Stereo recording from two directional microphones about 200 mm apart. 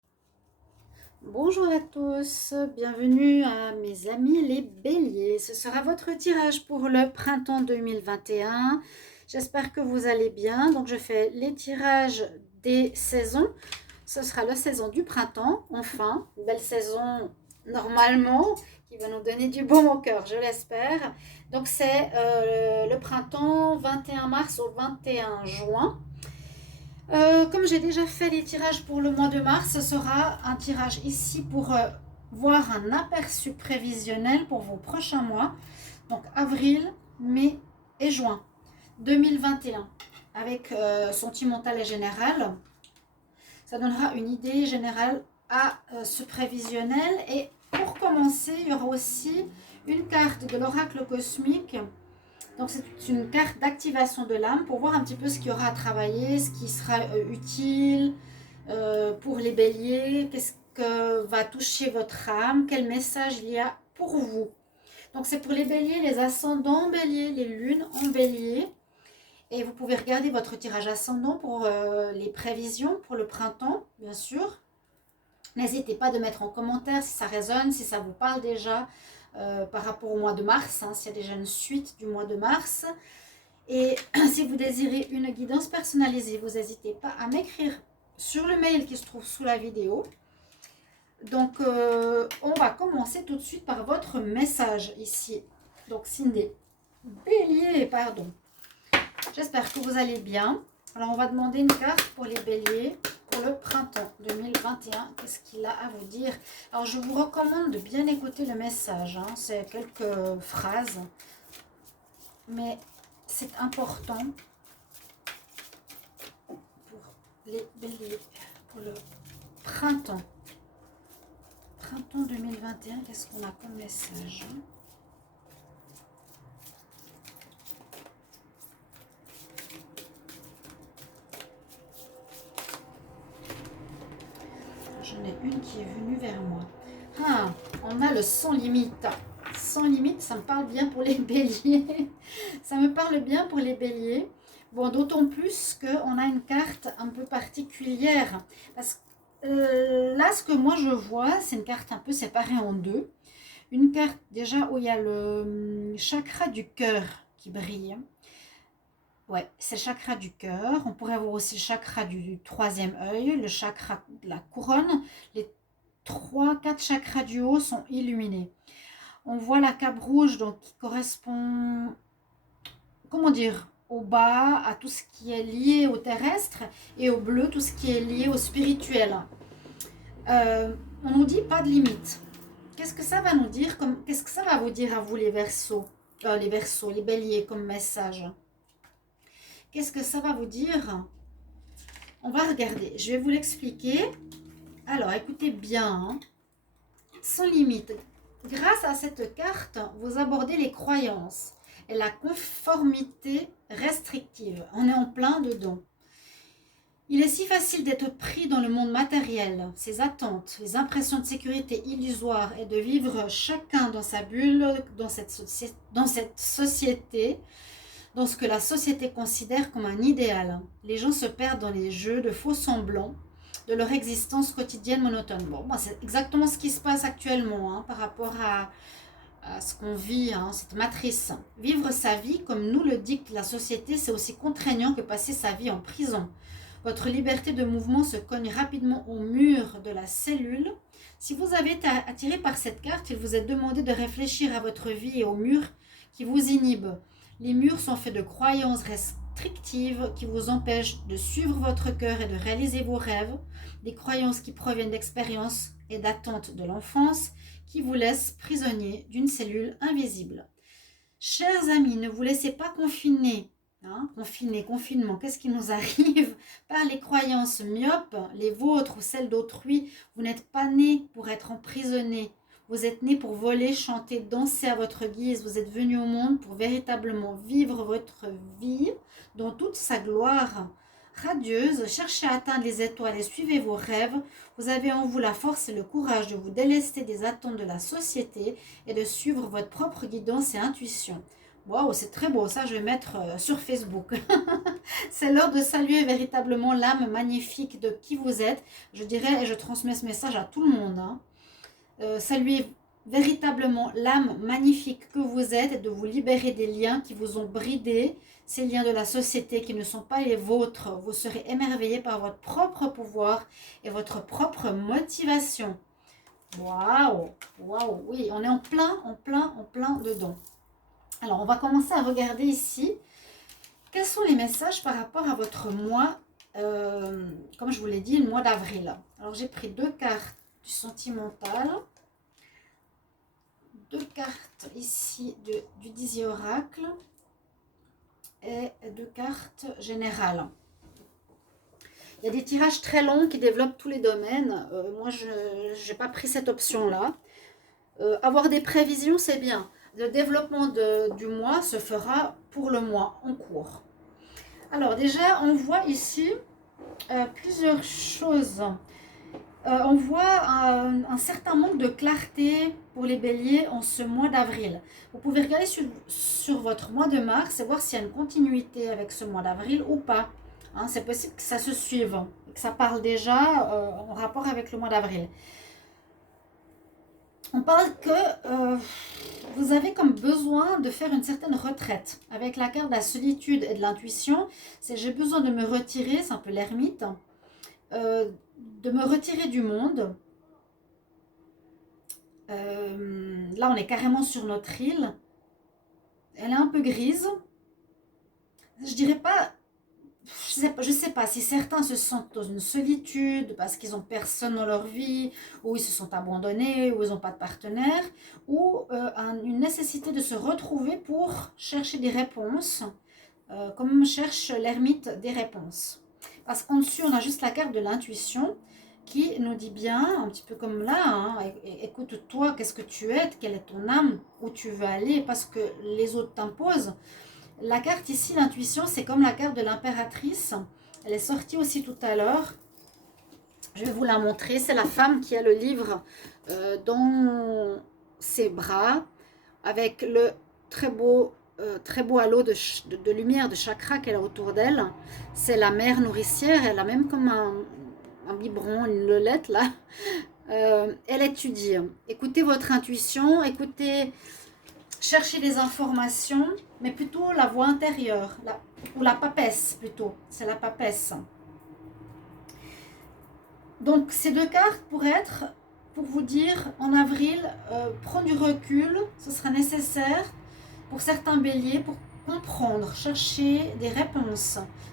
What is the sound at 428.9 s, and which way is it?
A woman's voice, 40° right (ahead or behind).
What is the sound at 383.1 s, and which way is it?
Speech, 40° right (ahead or behind).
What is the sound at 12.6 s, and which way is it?
A woman's voice, 55° right (ahead or behind).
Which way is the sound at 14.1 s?
55° right (ahead or behind).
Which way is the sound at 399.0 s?
35° right (ahead or behind).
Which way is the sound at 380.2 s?
40° right (ahead or behind).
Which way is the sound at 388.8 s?
40° right (ahead or behind).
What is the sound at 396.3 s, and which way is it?
Speech, 40° right (ahead or behind).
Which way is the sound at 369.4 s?
40° right (ahead or behind).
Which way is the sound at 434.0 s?
50° right (ahead or behind).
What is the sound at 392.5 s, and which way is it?
Speech, 35° right (ahead or behind).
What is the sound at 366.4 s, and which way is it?
A woman's voice, 40° right (ahead or behind).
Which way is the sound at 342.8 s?
55° right (ahead or behind).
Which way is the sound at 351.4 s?
45° right (ahead or behind).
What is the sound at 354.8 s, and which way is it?
A woman's voice, 45° right (ahead or behind).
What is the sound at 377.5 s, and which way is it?
A woman's voice, 30° right (ahead or behind).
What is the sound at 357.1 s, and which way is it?
Speech, 45° right (ahead or behind).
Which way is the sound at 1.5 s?
30° right (ahead or behind).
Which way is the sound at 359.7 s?
40° right (ahead or behind).